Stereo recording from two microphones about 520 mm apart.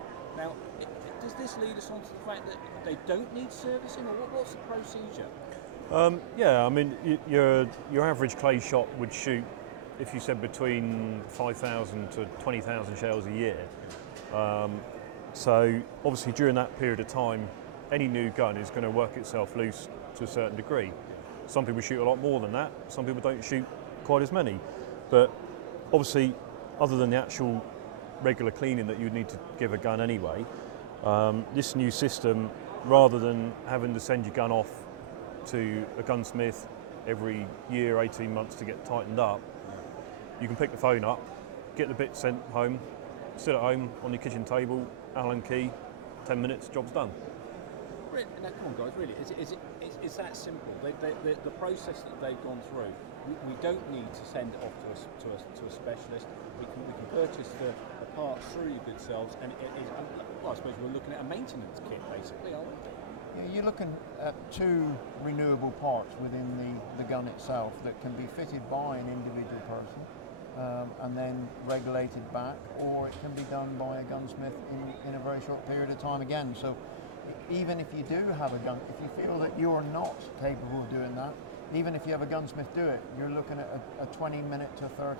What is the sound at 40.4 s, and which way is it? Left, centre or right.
Speech, right.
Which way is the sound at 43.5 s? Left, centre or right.
Right.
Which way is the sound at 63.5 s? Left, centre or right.
Left.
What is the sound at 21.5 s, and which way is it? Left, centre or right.
Speech, right.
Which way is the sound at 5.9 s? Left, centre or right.
Right.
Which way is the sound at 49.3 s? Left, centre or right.
Left.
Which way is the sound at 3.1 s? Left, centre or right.
Left.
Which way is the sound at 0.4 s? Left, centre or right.
Left.